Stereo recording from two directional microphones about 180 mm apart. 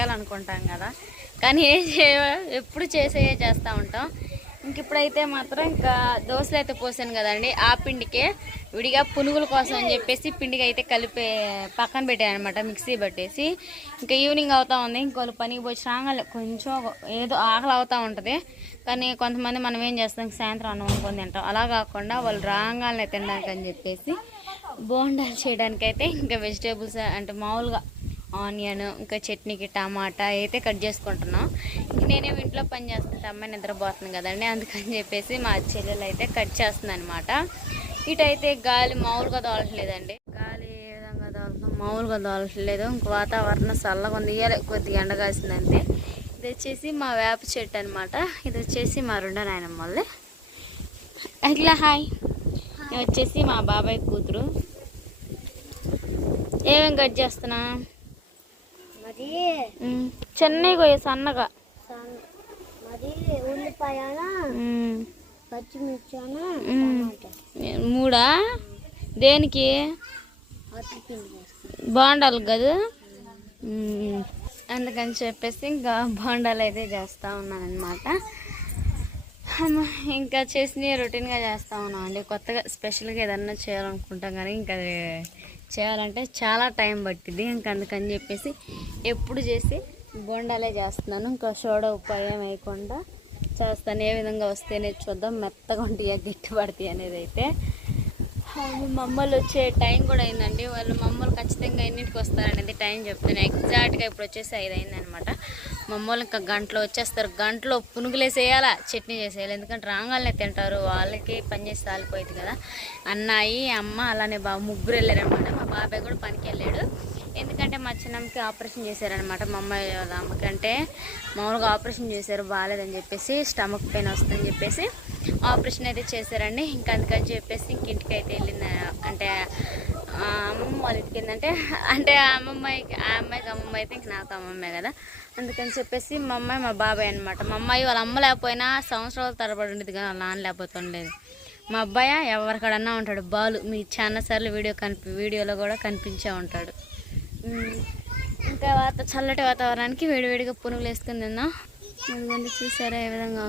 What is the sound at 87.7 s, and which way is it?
Speech, 5° right (ahead or behind).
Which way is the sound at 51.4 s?
10° right (ahead or behind).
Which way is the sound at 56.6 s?
10° right (ahead or behind).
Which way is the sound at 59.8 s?
10° right (ahead or behind).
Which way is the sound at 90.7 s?
20° right (ahead or behind).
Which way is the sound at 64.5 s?
10° right (ahead or behind).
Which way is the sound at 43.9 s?
15° right (ahead or behind).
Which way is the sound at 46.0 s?
Centre (ahead or behind).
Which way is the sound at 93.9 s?
Centre (ahead or behind).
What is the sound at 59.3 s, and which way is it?
Speech, 10° left (ahead or behind).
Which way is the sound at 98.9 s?
Centre (ahead or behind).